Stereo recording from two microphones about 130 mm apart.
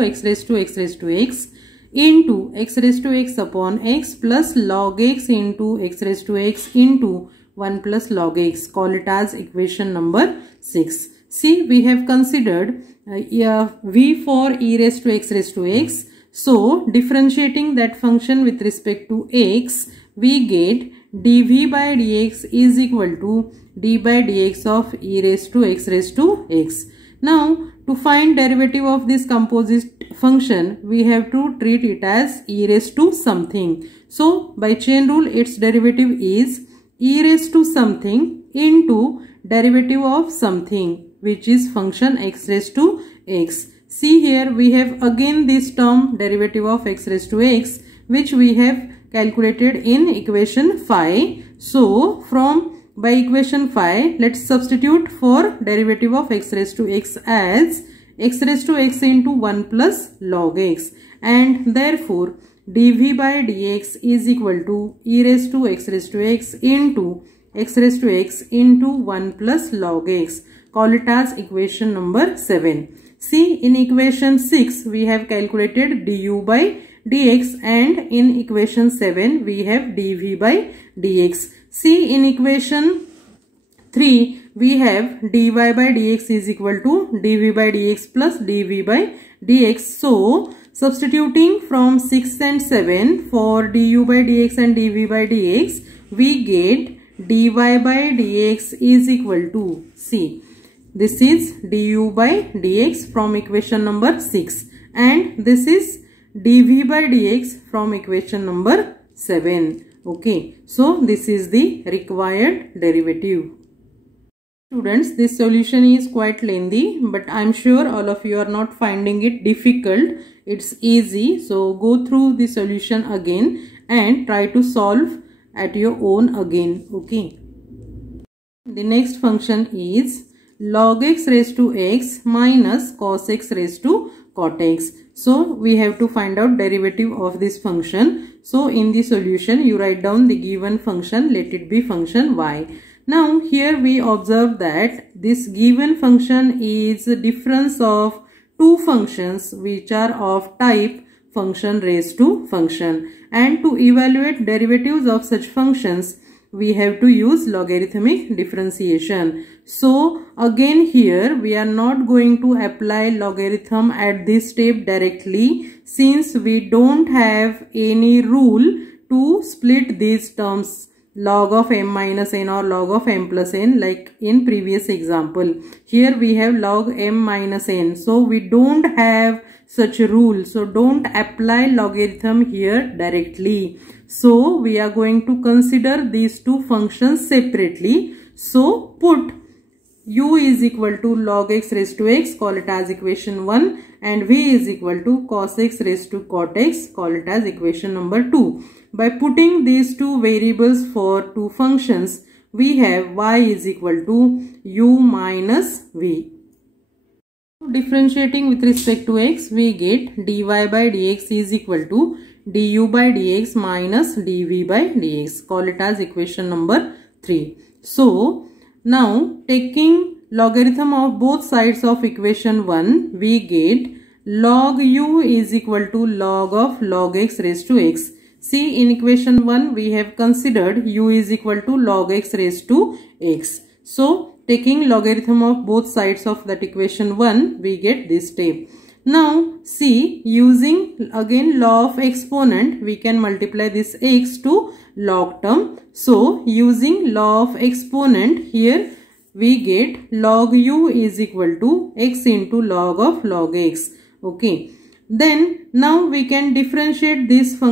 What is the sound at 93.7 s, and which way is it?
Speech, 25° right (ahead or behind).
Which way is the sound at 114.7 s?
30° right (ahead or behind).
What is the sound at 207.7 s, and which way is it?
Speech, 30° right (ahead or behind).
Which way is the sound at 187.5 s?
25° right (ahead or behind).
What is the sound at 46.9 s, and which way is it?
Speech, 30° right (ahead or behind).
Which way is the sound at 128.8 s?
25° right (ahead or behind).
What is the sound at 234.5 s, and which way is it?
A woman's voice, 25° right (ahead or behind).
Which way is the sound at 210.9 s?
30° right (ahead or behind).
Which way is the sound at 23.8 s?
30° right (ahead or behind).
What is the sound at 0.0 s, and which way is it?
A woman's voice, 30° right (ahead or behind).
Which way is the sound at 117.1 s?
30° right (ahead or behind).